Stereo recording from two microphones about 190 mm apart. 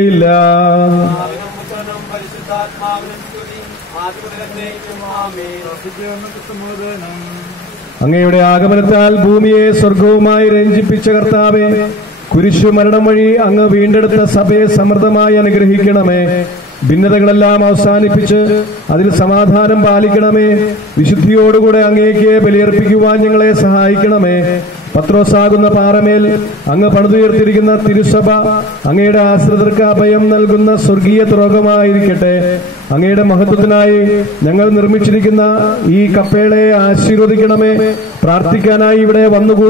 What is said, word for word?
അങ്ങയുടെ ആഗമനത്താൽ ഭൂമിയെ സ്വർഗവുമായി രഞ്ജിപ്പിച്ച കർത്താവേ, കുരിശു മരണം വഴി അങ്ങ് വീണ്ടെടുത്ത സഭയെ സമൃദ്ധമായി അനുഗ്രഹിക്കണമേ. ഭിന്നതകളെല്ലാം അവസാനിപ്പിച്ച് അതിൽ സമാധാനം പാലിക്കണമേ. വിശുദ്ധിയോടുകൂടെ അങ്ങേക്ക് ബലിയർപ്പിക്കുവാൻ ഞങ്ങളെ സഹായിക്കണമേ. പത്രോസാകുന്ന പാറമേൽ അങ്ങ് പണിതുയർത്തിരിക്കുന്ന തിരുസഭ അങ്ങയുടെ ആശ്രിതർക്ക് അഭയം നൽകുന്ന സ്വർഗീയ തുറകമായിരിക്കട്ടെ. അങ്ങയുടെ മഹത്വത്തിനായി ഞങ്ങൾ നിർമ്മിച്ചിരിക്കുന്ന ഈ കപ്പേളയെ ആശീർവദിക്കണമേ. പ്രാർത്ഥിക്കാനായി ഇവിടെ വന്നുകൂടി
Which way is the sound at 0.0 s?
45° left (ahead or behind).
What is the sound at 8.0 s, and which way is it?
A man's voice, 50° left (ahead or behind).